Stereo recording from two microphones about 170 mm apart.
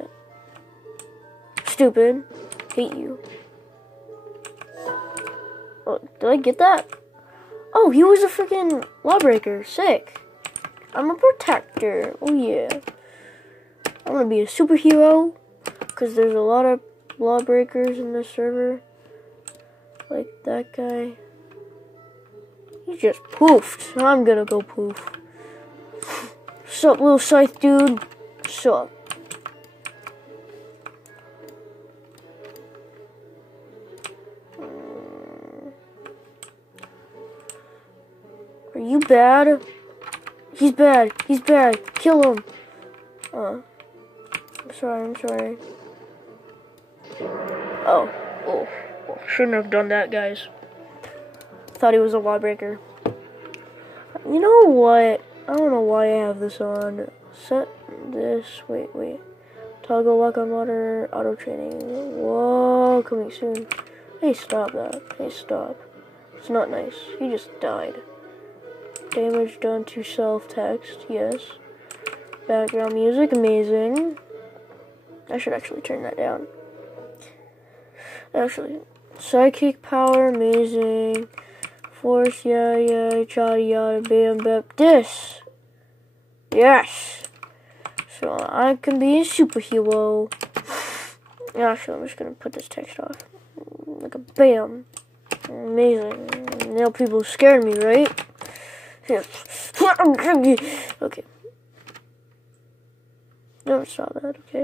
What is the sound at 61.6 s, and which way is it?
Music, 25° left (ahead or behind).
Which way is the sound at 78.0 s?
Centre (ahead or behind).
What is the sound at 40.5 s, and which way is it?
Speech, centre (ahead or behind).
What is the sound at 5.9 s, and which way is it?
Speech, 5° left (ahead or behind).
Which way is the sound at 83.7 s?
Centre (ahead or behind).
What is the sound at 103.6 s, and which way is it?
Speech, centre (ahead or behind).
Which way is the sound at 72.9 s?
Centre (ahead or behind).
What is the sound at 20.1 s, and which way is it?
Speech, centre (ahead or behind).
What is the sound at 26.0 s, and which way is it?
Speech, centre (ahead or behind).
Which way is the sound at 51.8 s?
Centre (ahead or behind).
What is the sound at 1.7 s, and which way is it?
Speech, centre (ahead or behind).